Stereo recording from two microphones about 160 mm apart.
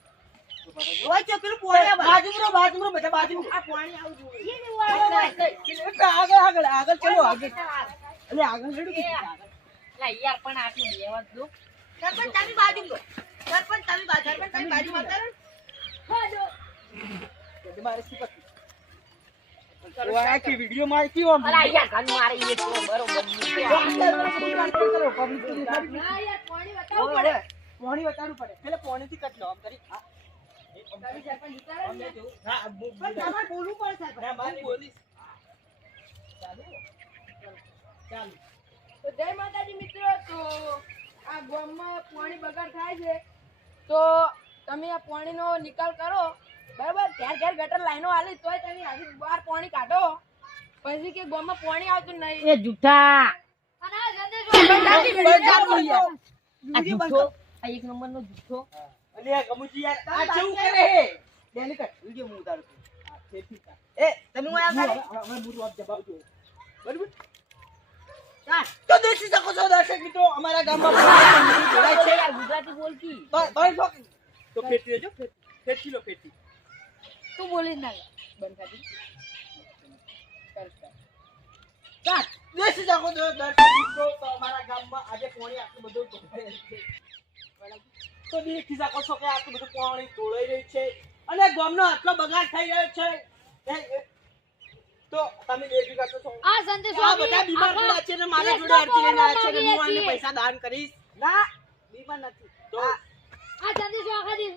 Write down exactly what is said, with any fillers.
ઓય ચોકીનું પોણી બાજુમાં બાજુમાં બેટા બાજુમાં આ પોણી આવું જોઈએ એ વાળો આગળ આગળ આગળ ચલો આગળ એટલે આગળ રેડી કે લા યાર પણ આટલું બેવા દો સરપંચ તમે બાજુ દો સરપંચ તમે બાજુ સરપંચ તમે બાજુ માં કરો હા દો તે મારે શું કર ઓય આખી વિડિયો માં આખી ઓમ અલા યાર ઘન મારી એ તો બરોબર કરો પબ્લિક ના યાર પોણી બતાવવું પડે પોણી બતાવવું પડે એટલે પોણી થી કટ લો આમ કરી તમે સરપંચ ઉતારો ને હા પણ તમારે બોલવું પડે સરપંચ ના મારી બોલીશ ચાલો ચાલો તો જય માતાજી મિત્રો તો આ ગામમાં પાણી બગાડ થાય છે તો તમે આ પાણીનો નિકાલ કરો બરાબર ઘેર ઘેર ગટર લાઈનો આલી તોય તમે આજી બહાર પાણી કાઢો પછી કે ગામમાં પાણી આવતું નહીં એ જૂઠા અને આ જલ્દી જો આ જૂઠો આ એક નંબરનો જૂઠો અલે ગમુજી યાર આ કેવું કરે હે ડેલી કટ વિડિયો હું ઉતારું છું આ ફેરથી એ તમે હું આવતા હવે હું જવાબ જવાબ દો બરાબર તો દેખી શકો છો દર્શક મિત્રો અમારા ગામમાં જોડાય છે યાર ગુજરાતી બોલતી બસ તો ફેરતી જો ફેરતી લો ફેરતી તું બોલી ના બંધ કરી કરતા ચાલ દેખી શકો છો દર્શક મિત્રો તો અમારા ગામમાં આજે પાણી આટલું બધું ઢોળાય છે તો દેખી શકો છો કે આટલું બધું પાણી ઢોળાઈ રહ્યું છે અને ગામનો આટલો બગાડ થઈ રહ્યો છે તો તમે દેખી શકો છો આ સંદેશો આ બધા બીમાર પડ્યા છે ને મારા જોડે અરજી લઈને આવ્યા છે ને હું આને પૈસા દાન કરીશ ના બીમાર નથી તો આ સંદેશો આખા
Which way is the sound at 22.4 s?
Centre (ahead or behind).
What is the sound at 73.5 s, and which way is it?
A man's voice, 25° left (ahead or behind).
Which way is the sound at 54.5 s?
Centre (ahead or behind).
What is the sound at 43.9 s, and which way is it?
A woman's voice, 35° left (ahead or behind).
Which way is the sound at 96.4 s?
30° left (ahead or behind).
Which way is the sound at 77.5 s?
40° left (ahead or behind).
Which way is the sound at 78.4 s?
55° left (ahead or behind).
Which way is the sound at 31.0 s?
35° left (ahead or behind).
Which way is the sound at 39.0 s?
40° left (ahead or behind).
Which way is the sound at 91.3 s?
35° left (ahead or behind).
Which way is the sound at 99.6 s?
35° left (ahead or behind).